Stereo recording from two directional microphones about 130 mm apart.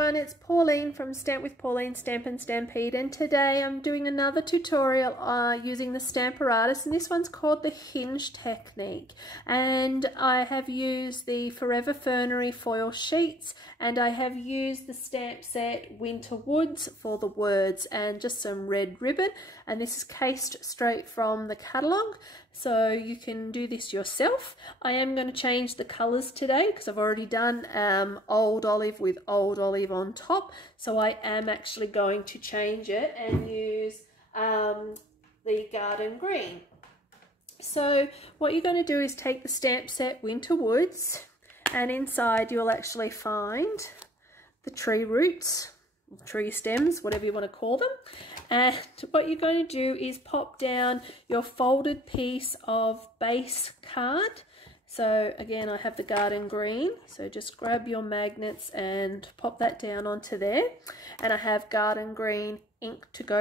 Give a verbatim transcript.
It's Pauline from Stamp with Pauline Stampin' Stampede, and today I'm doing another tutorial uh, using the Stamparatus, and this one's called the hinge technique. And I have used the Forever Fernery foil sheets, and I have used the stamp set Winter Woods for the words and just some red ribbon, and this is cased straight from the catalogue, so you can do this yourself. I am going to change the colours today because I've already done um, old olive with old olive on top, so I am actually going to change it and use um, the garden green. So what you're going to do is take the stamp set Winter Woods, and inside you'll actually find the tree roots, tree stems, whatever you want to call them. And what you're going to do is pop down your folded piece of base card. So again, I have the garden green, so just grab your magnets and pop that down onto there. And I have garden green ink to go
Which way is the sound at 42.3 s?
15° left (ahead or behind).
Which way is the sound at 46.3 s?
15° left (ahead or behind).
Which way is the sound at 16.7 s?
35° left (ahead or behind).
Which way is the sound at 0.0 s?
25° left (ahead or behind).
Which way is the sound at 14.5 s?
55° left (ahead or behind).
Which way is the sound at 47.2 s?
40° left (ahead or behind).